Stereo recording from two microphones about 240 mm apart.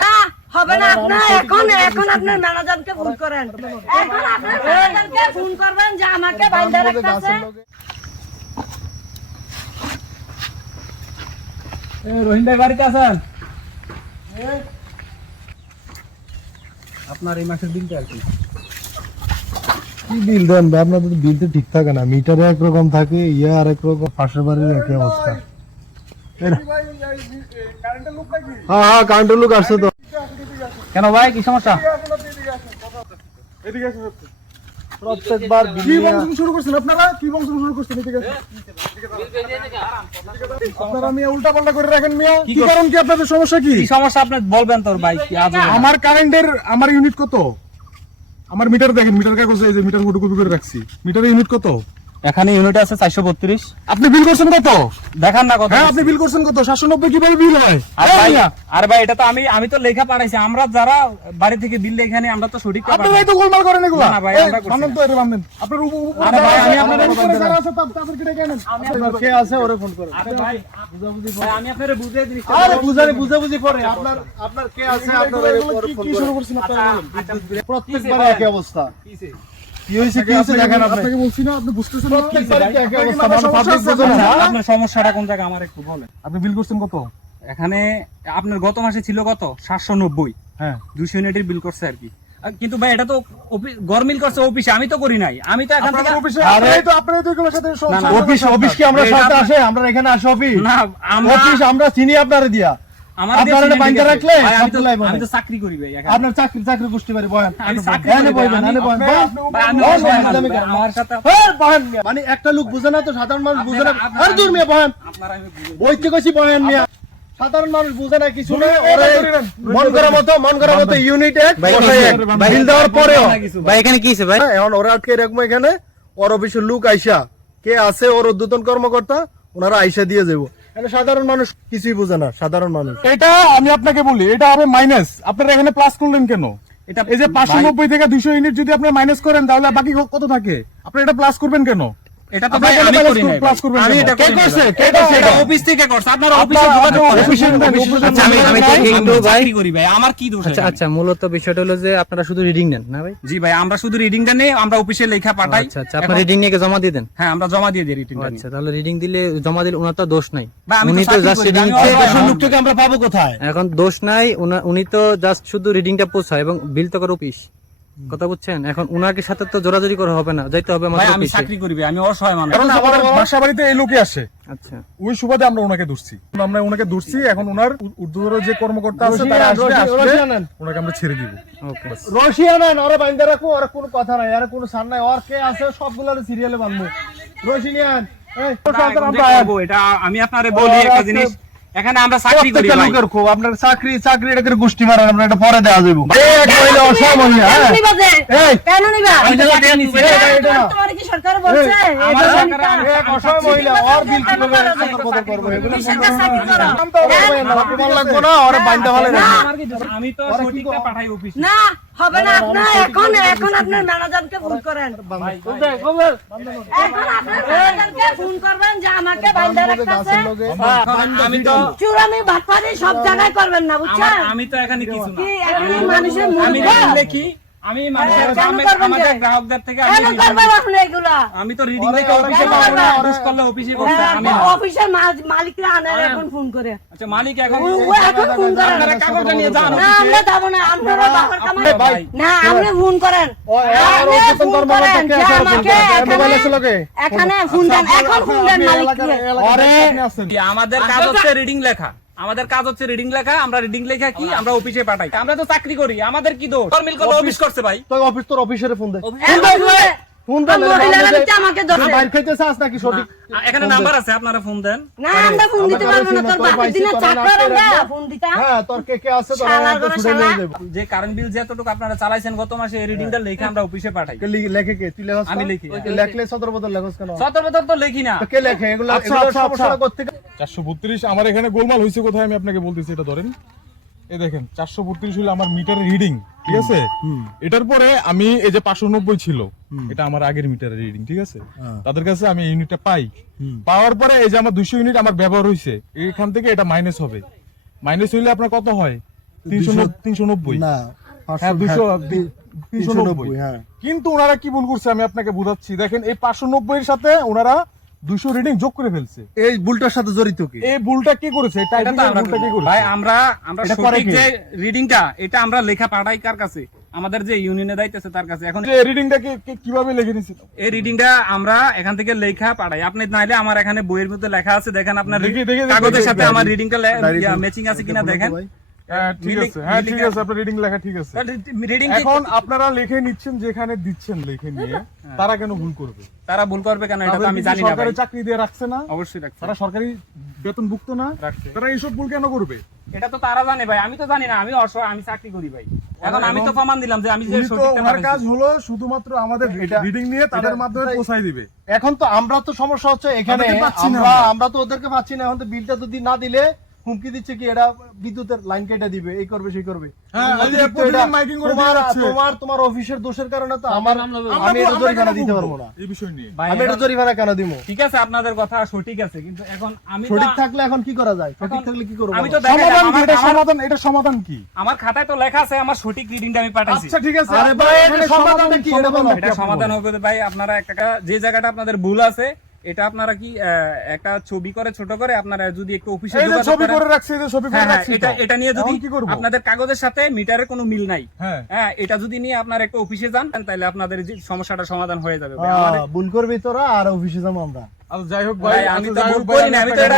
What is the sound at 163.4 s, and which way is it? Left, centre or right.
A man's voice, centre.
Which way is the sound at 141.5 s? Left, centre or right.
Centre.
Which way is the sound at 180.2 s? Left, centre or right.
Centre.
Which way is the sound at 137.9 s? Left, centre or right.
Centre.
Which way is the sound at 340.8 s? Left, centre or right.
Centre.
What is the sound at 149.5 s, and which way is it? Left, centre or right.
Speech, left.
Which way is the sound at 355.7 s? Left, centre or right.
Centre.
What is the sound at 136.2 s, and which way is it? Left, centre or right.
Speech, centre.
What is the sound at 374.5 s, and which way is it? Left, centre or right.
A man's voice, centre.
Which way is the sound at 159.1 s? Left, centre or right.
Centre.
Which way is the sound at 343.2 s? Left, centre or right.
Centre.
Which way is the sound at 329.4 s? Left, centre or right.
Centre.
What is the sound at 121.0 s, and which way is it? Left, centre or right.
Speech, centre.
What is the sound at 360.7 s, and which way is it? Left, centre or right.
A man's voice, centre.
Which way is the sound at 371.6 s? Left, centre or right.
Centre.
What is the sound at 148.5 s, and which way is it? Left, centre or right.
A man's voice, centre.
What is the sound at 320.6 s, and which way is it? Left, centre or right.
Speech, centre.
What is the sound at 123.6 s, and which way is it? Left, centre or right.
A man's voice, centre.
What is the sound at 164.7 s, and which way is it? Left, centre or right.
Speech, centre.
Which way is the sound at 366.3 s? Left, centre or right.
Centre.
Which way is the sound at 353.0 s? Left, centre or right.
Centre.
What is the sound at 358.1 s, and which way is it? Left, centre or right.
A man's voice, centre.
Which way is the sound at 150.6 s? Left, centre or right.
Centre.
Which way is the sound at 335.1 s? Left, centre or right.
Centre.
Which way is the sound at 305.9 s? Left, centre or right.
Centre.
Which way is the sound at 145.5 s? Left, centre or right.
Centre.